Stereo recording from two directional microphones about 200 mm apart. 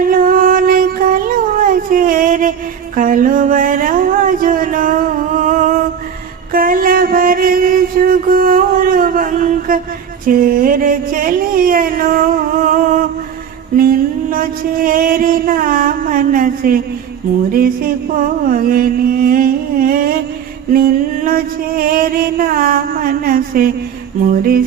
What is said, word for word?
లోన కలువ చేరే కలువరాజునో కలవరించు గోరువంక చేరే చెలియనో నిన్ను చేరిన మనసే మురిసిపోయెనే నిన్ను చేరిన మనసే మురిసి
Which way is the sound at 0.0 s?
45° right (ahead or behind).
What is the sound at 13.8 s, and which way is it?
Music, 45° right (ahead or behind).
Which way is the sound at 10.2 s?
45° right (ahead or behind).